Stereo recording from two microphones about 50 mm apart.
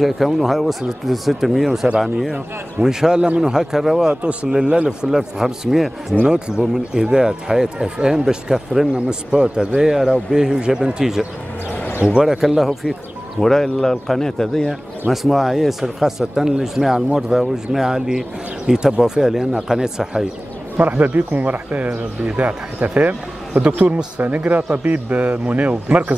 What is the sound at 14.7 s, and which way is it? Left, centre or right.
Speech, centre.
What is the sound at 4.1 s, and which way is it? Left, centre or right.
Speech, right.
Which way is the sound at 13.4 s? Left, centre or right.
Centre.